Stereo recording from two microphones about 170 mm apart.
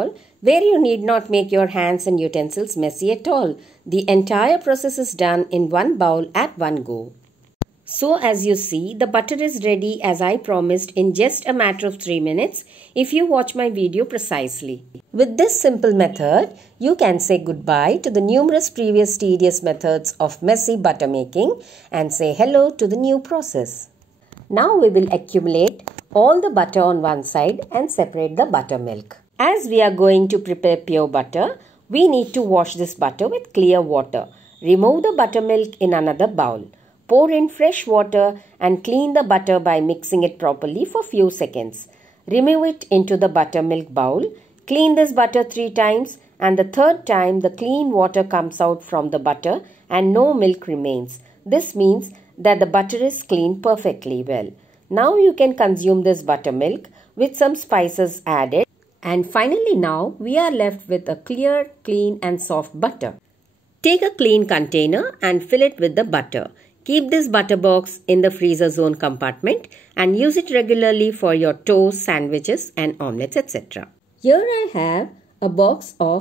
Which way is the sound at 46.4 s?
45° right (ahead or behind).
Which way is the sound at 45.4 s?
50° left (ahead or behind).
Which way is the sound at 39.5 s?
45° right (ahead or behind).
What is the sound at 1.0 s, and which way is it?
A woman's voice, centre (ahead or behind).